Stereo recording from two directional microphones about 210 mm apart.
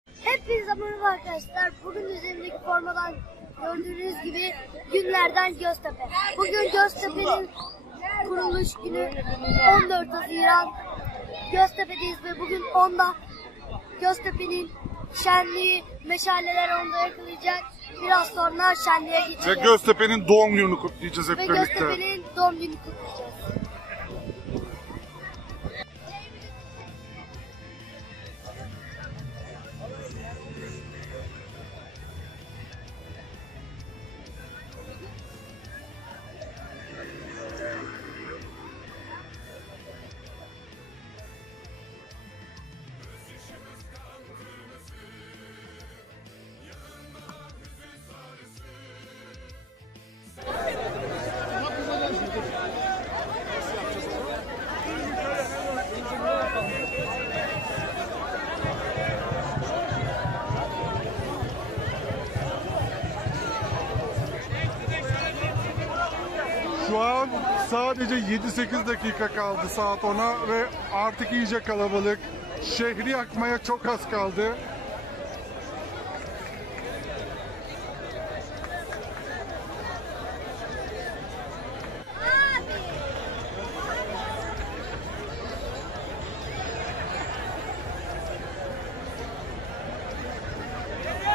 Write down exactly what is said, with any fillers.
Hepinize merhaba arkadaşlar. Bugün üzerimdeki formadan gördüğünüz gibi günlerden Göztepe. Bugün Göztepe'nin kuruluş günü on dört Haziran. Göztepe'deyiz ve bugün onda Göztepe'nin şenliği, meşaleler onda yakılacak. Biraz sonra şenliğe gideceğiz. Ve Göztepe'nin doğum gününü kutlayacağız hep ve birlikte. Ve Göztepe'nin doğum gününü kutlayacağız. Şu an sadece yedi sekiz dakika kaldı saat ona ve artık iyice kalabalık. Şehri yakmaya çok az kaldı.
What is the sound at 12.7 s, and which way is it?
Speech, centre (ahead or behind).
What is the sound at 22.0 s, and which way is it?
Speech, 10° left (ahead or behind).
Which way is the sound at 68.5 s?
Centre (ahead or behind).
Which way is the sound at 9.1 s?
55° left (ahead or behind).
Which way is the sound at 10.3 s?
15° left (ahead or behind).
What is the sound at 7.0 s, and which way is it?
Speech, 15° left (ahead or behind).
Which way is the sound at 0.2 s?
10° left (ahead or behind).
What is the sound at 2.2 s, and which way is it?
Speech, 15° left (ahead or behind).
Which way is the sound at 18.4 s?
15° left (ahead or behind).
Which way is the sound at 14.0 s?
15° left (ahead or behind).